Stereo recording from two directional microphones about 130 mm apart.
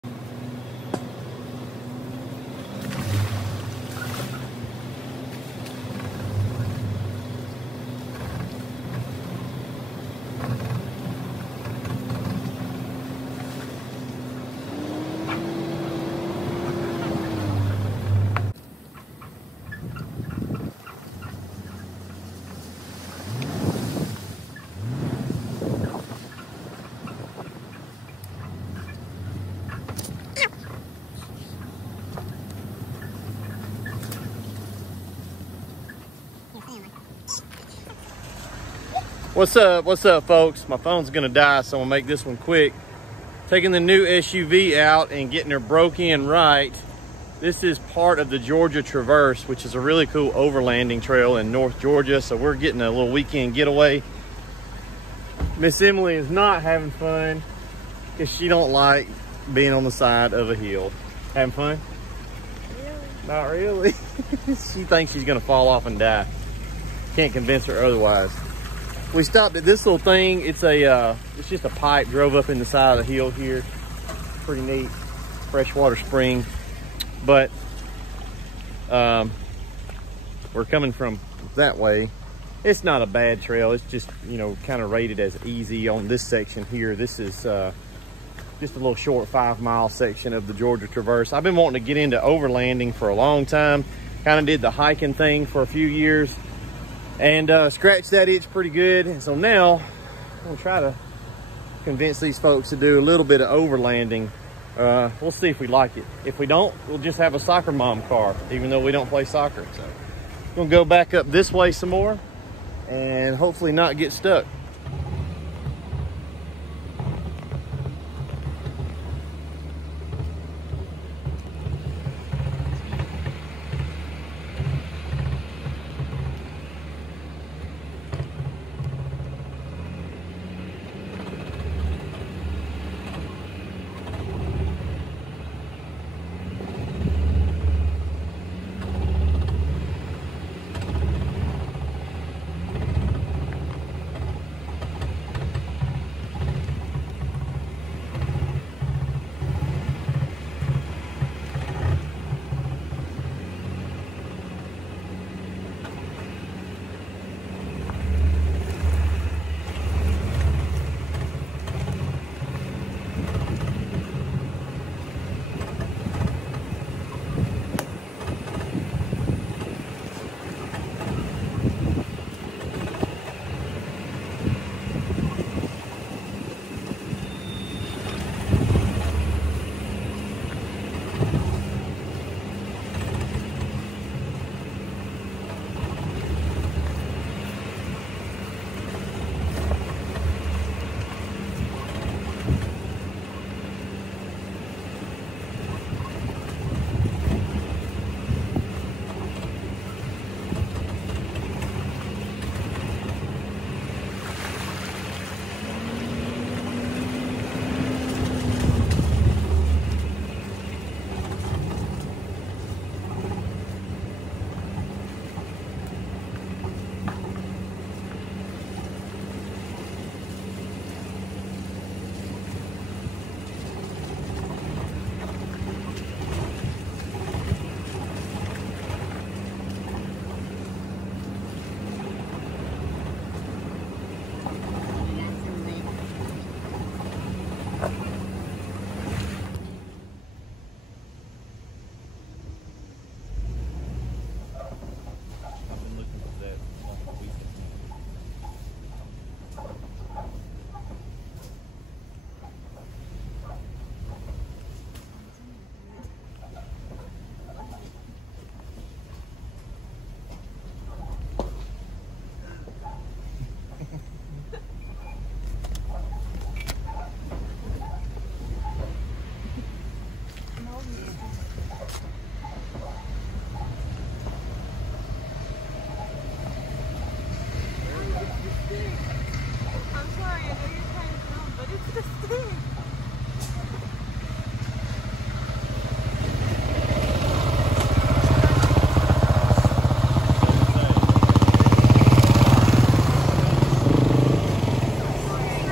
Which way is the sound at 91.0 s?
15° right (ahead or behind).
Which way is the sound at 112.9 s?
25° right (ahead or behind).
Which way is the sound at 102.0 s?
20° right (ahead or behind).